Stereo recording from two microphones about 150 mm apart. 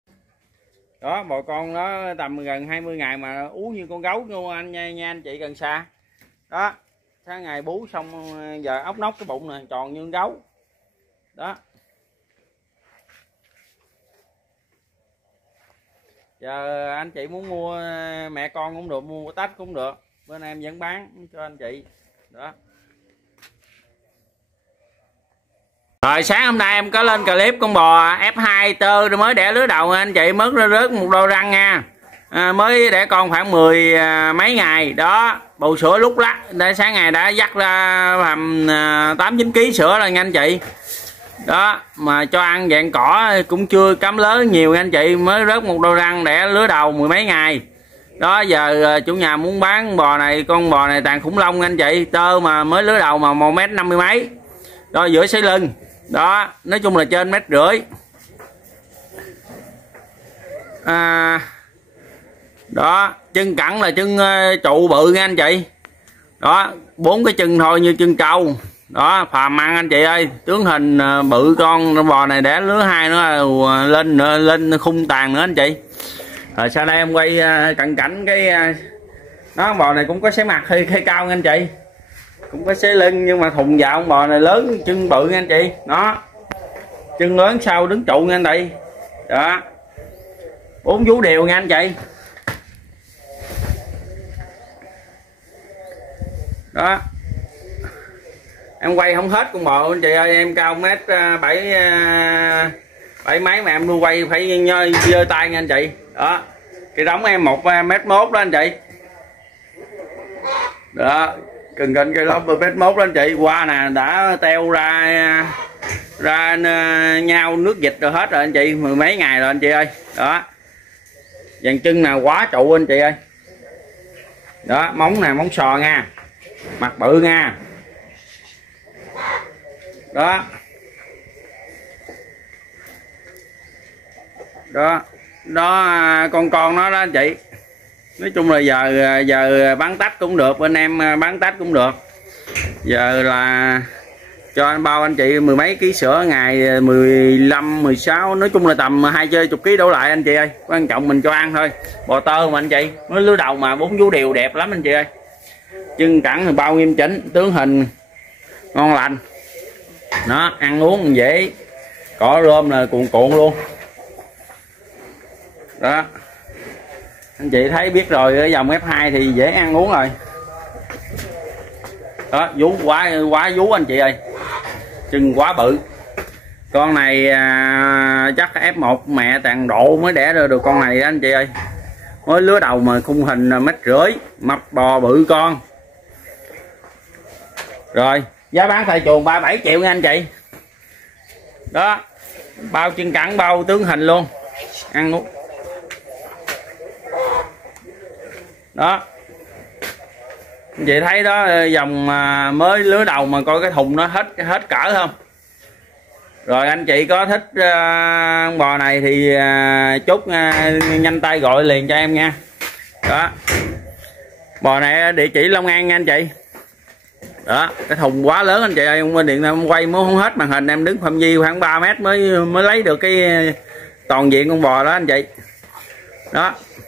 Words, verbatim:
Đó, bò con nó tầm gần hai mươi ngày mà ú như con gấu luôn anh nha, nha anh chị gần xa. Đó, sáng ngày bú xong giờ ốc nóc cái bụng này tròn như con gấu. Đó. Giờ anh chị muốn mua mẹ con cũng được, mua tách cũng được. Bên em vẫn bán cho anh chị. Đó. Rồi sáng hôm nay em có lên clip con bò ép hai tơ mới đẻ lứa đầu anh chị, mất nó rớt một đôi răng nha. À, mới đẻ con khoảng mười à, mấy ngày đó, bầu sữa lúc lắc để sáng ngày đã dắt ra làm à, tám chín ký sữa rồi nha anh chị. Đó, mà cho ăn dạng cỏ cũng chưa cắm lớn nhiều nha anh chị, mới rớt một đôi răng đẻ lứa đầu mười mấy ngày. Đó, giờ chủ nhà muốn bán bò này, con bò này tàn khủng long nha anh chị, tơ mà mới lứa đầu mà một mét năm mươi mấy. Đó, giữa xoáy lưng. Đó, nói chung là trên mét rưỡi. À, đó, chân cẳng là chân trụ bự nha anh chị. Đó, bốn cái chân thôi như chân trâu. Đó, phàm ăn anh chị ơi, tướng hình bự, con bò này đẻ lứa hai nữa lên lên khung tàn nữa anh chị. Rồi sau đây em quay cận cảnh cái nó bò này cũng có xé mặt hơi hơi cao nha anh chị. Cũng có xé lưng nhưng mà thùng vào con bò này lớn, chân bự nha anh chị. Đó, chân lớn sau đứng trụ nha anh chị. Đó, bốn vú đều nha anh chị. Đó, em quay không hết con bò anh chị ơi, em cao mét bảy bảy mấy mà em luôn quay phải giơ tay nha anh chị. Đó, cái đóng em một mét mốt đó anh chị. Đó, cần cần cây lông mét mốt đó anh chị. Qua nè, đã teo ra ra nhau nước dịch rồi hết rồi anh chị, mười mấy ngày rồi anh chị ơi. Đó, dàn chân nào quá trụ anh chị ơi. Đó, móng nè, móng sò nha, mặt bự nha. Đó, đó, đó con con nó đó anh chị. Nói chung là giờ giờ bán tách cũng được, bên em bán tách cũng được. Giờ là cho anh bao anh chị mười mấy ký sữa ngày, mười lăm mười sáu, nói chung là tầm hai mươi ký đổ lại anh chị ơi. Quan trọng mình cho ăn thôi. Bò tơ mà anh chị, mới lứa đầu mà bốn vú đều đẹp lắm anh chị ơi. Chân cẳng thì bao nghiêm chỉnh, tướng hình ngon lành. Nó ăn uống dễ, cỏ rơm là cuộn cuộn luôn. Đó, anh chị thấy biết rồi, ở dòng ép hai thì dễ ăn uống rồi. Đó, vú quá quá vú anh chị ơi, chân quá bự. Con này à, chắc ép một mẹ tàn độ mới đẻ ra được con này anh chị ơi. Mới lứa đầu mà khung hình mét rưỡi, mập bò bự con. Rồi, giá bán tại chuồng ba mươi bảy triệu nha anh chị. Đó, bao chân cẳng, bao tướng hình luôn. Ăn uống. Đó, anh chị thấy đó, dòng mới lứa đầu mà coi cái thùng nó hết hết cỡ không. Rồi anh chị có thích uh, bò này thì uh, chốt uh, nhanh tay gọi liền cho em nha. Đó, bò này địa chỉ Long An nha anh chị. Đó, cái thùng quá lớn anh chị ơi, bên điện em quay muốn không hết màn hình, em đứng phạm vi khoảng ba mét mới mới lấy được cái toàn diện con bò đó anh chị. Đó,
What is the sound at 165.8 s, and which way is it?
Speech, 5° left (ahead or behind).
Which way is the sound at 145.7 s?
25° right (ahead or behind).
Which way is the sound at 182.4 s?
15° left (ahead or behind).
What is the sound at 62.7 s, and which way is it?
Speech, centre (ahead or behind).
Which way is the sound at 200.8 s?
10° left (ahead or behind).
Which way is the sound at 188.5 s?
25° left (ahead or behind).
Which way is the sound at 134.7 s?
5° left (ahead or behind).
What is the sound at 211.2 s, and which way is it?
Speech, 5° left (ahead or behind).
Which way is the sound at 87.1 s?
10° left (ahead or behind).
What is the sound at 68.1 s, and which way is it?
Speech, centre (ahead or behind).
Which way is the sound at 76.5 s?
20° left (ahead or behind).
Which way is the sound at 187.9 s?
5° left (ahead or behind).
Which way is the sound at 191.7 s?
5° right (ahead or behind).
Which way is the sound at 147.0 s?
15° left (ahead or behind).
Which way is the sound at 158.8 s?
5° left (ahead or behind).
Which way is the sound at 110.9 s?
Centre (ahead or behind).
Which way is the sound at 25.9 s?
Centre (ahead or behind).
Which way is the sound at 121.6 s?
Centre (ahead or behind).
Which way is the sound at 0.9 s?
10° left (ahead or behind).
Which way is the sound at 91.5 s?
15° left (ahead or behind).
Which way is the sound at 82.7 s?
15° left (ahead or behind).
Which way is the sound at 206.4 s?
5° left (ahead or behind).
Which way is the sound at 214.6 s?
10° left (ahead or behind).